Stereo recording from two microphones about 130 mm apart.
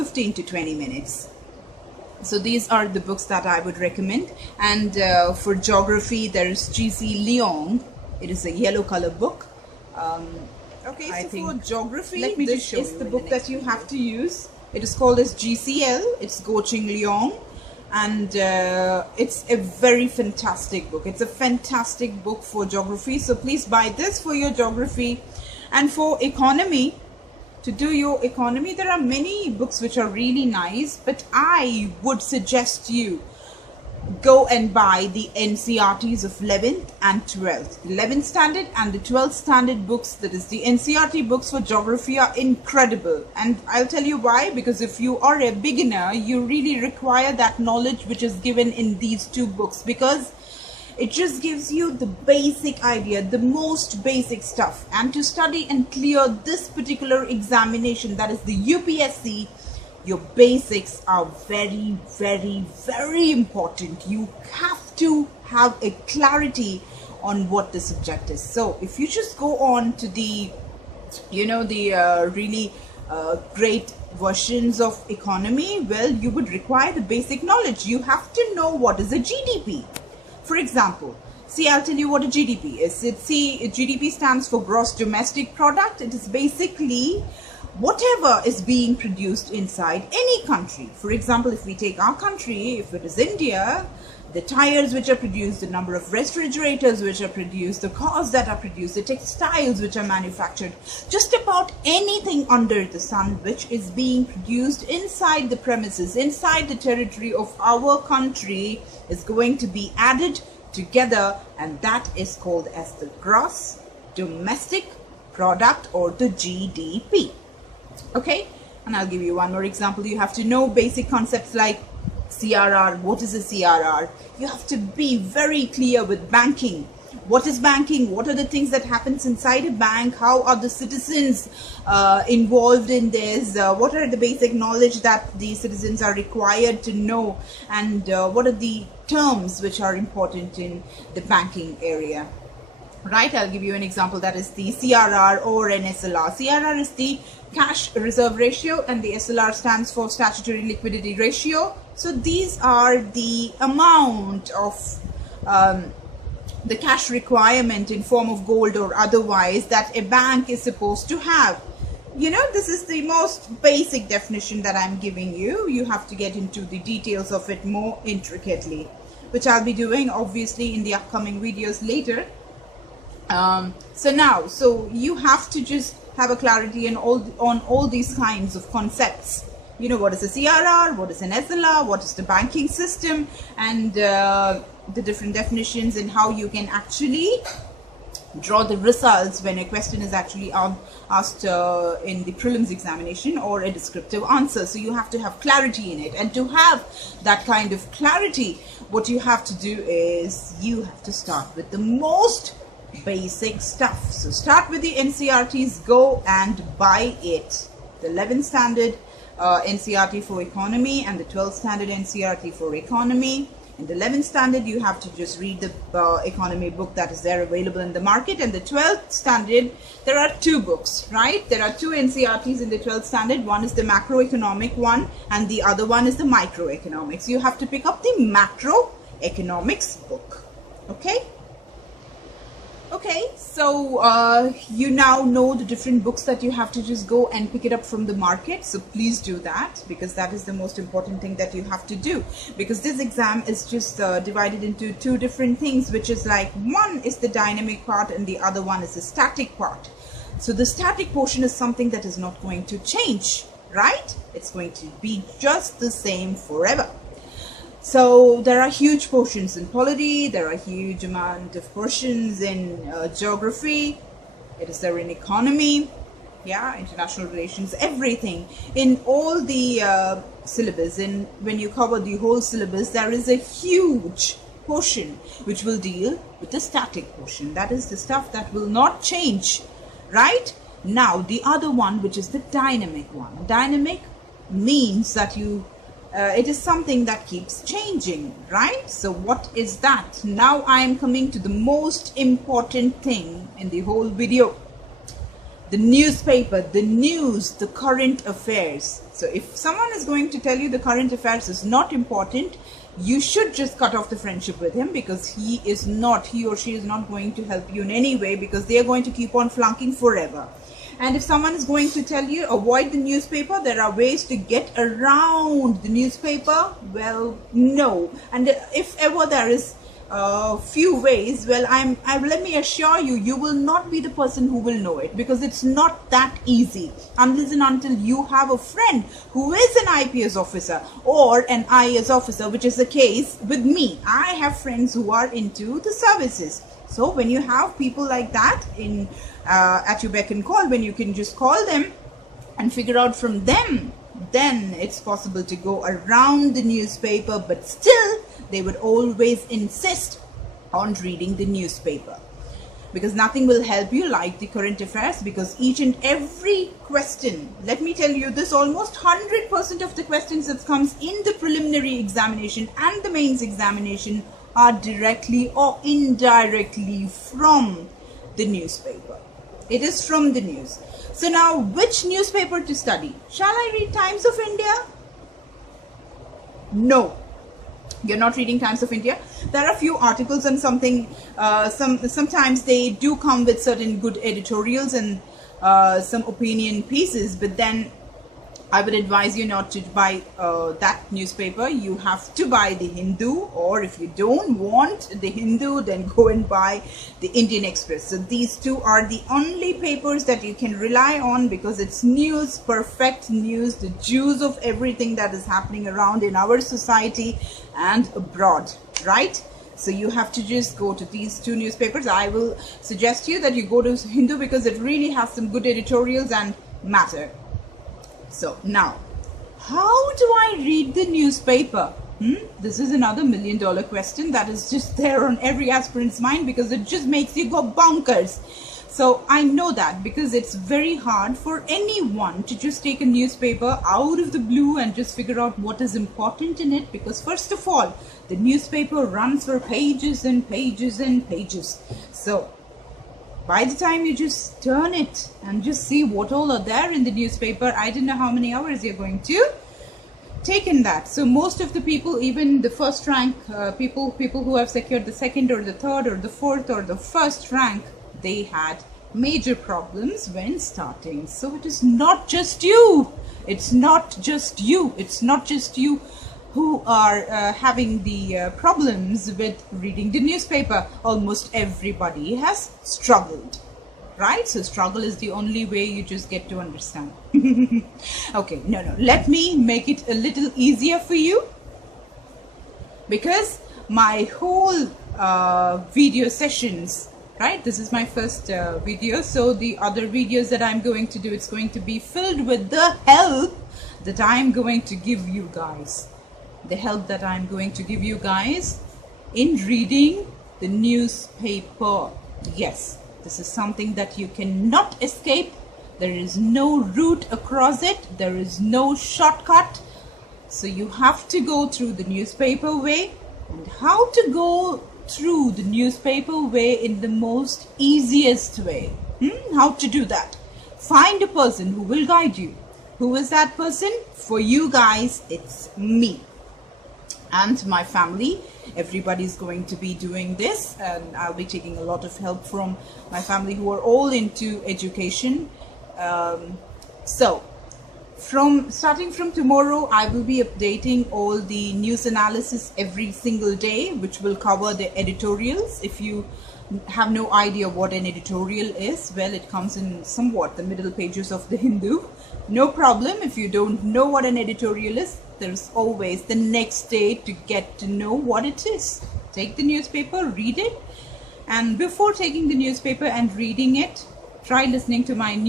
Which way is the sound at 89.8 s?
30° right (ahead or behind).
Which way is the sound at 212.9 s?
30° right (ahead or behind).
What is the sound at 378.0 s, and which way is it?
A woman's voice, 25° right (ahead or behind).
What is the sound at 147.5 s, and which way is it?
Speech, 25° right (ahead or behind).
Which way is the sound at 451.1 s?
25° right (ahead or behind).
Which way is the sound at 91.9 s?
35° right (ahead or behind).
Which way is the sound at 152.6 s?
30° right (ahead or behind).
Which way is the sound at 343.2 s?
35° right (ahead or behind).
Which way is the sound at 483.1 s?
25° right (ahead or behind).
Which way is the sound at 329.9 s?
25° right (ahead or behind).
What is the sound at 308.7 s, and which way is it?
A woman's voice, 25° right (ahead or behind).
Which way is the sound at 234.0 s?
20° right (ahead or behind).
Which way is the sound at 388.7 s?
25° right (ahead or behind).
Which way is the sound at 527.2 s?
25° right (ahead or behind).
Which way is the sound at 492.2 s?
20° right (ahead or behind).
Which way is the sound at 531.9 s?
40° right (ahead or behind).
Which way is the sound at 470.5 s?
30° right (ahead or behind).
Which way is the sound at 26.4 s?
30° right (ahead or behind).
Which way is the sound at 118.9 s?
30° right (ahead or behind).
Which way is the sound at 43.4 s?
30° right (ahead or behind).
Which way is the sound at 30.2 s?
20° right (ahead or behind).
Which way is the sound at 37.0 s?
30° right (ahead or behind).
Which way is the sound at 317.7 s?
30° right (ahead or behind).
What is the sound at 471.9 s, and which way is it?
Speech, 35° right (ahead or behind).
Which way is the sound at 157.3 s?
30° right (ahead or behind).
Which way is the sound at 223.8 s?
35° right (ahead or behind).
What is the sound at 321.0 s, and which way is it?
A woman's voice, 25° right (ahead or behind).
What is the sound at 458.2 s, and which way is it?
A woman's voice, 30° right (ahead or behind).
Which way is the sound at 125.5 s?
25° right (ahead or behind).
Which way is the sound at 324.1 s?
30° right (ahead or behind).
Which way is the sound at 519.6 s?
25° right (ahead or behind).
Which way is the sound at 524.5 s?
25° right (ahead or behind).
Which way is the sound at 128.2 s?
25° right (ahead or behind).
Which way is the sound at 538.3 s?
25° right (ahead or behind).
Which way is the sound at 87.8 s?
25° right (ahead or behind).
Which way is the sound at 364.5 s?
30° right (ahead or behind).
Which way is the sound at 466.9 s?
25° right (ahead or behind).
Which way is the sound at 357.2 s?
25° right (ahead or behind).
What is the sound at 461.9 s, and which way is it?
A woman's voice, 30° right (ahead or behind).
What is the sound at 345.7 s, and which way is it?
A woman's voice, 30° right (ahead or behind).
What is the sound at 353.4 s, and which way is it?
A woman's voice, 20° right (ahead or behind).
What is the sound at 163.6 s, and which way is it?
Speech, 25° right (ahead or behind).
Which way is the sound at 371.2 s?
20° right (ahead or behind).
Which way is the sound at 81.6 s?
25° right (ahead or behind).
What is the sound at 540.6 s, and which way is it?
A woman's voice, 25° right (ahead or behind).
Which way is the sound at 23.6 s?
20° right (ahead or behind).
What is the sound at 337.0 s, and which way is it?
A woman's voice, 30° right (ahead or behind).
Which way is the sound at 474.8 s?
30° right (ahead or behind).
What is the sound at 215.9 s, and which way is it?
A woman's voice, 35° right (ahead or behind).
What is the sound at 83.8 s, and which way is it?
A woman's voice, 25° right (ahead or behind).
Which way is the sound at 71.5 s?
25° right (ahead or behind).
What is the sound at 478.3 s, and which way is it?
A woman's voice, 30° right (ahead or behind).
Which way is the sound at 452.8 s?
25° right (ahead or behind).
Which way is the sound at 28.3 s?
20° right (ahead or behind).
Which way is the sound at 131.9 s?
20° right (ahead or behind).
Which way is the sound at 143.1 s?
25° right (ahead or behind).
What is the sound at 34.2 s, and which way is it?
A woman's voice, 25° right (ahead or behind).